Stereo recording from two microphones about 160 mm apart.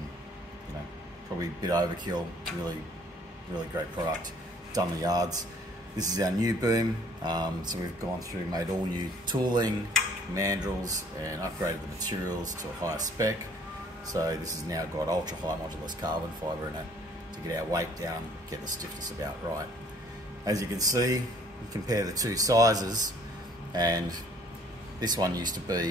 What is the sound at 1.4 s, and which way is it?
Speech, 25° right (ahead or behind).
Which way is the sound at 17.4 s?
20° right (ahead or behind).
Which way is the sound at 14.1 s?
20° right (ahead or behind).